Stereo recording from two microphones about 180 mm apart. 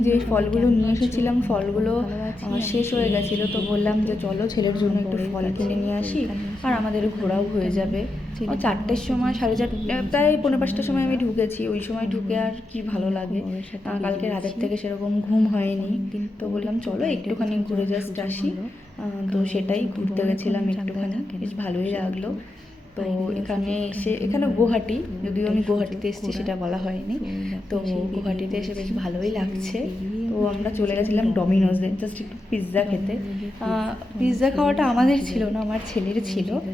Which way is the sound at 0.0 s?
10° left (ahead or behind).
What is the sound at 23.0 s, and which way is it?
Speech, 5° left (ahead or behind).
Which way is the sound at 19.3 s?
5° left (ahead or behind).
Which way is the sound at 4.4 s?
25° left (ahead or behind).